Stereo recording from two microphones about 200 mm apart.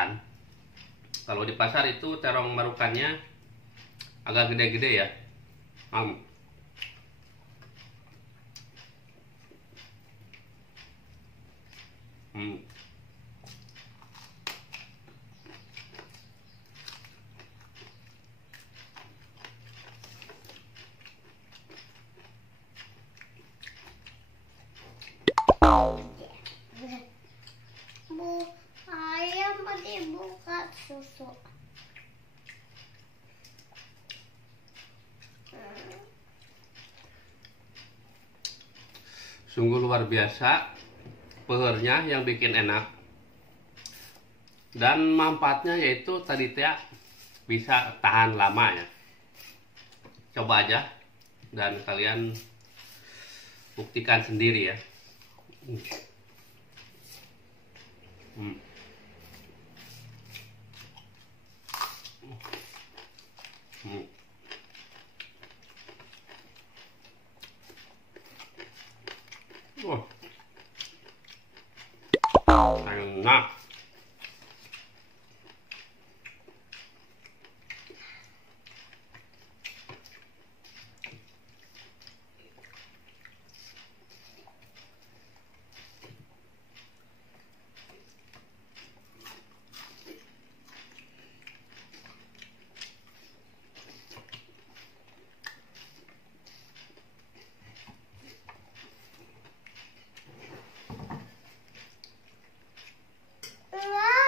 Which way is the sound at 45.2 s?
10° left (ahead or behind).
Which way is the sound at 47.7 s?
15° left (ahead or behind).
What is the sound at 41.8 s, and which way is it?
Speech, 15° left (ahead or behind).